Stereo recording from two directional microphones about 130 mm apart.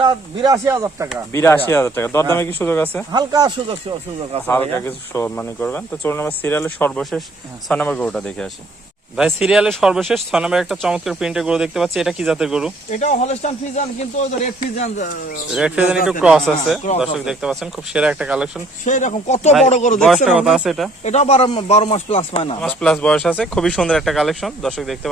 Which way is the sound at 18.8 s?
70° left (ahead or behind).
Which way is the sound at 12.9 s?
70° left (ahead or behind).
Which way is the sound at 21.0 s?
60° left (ahead or behind).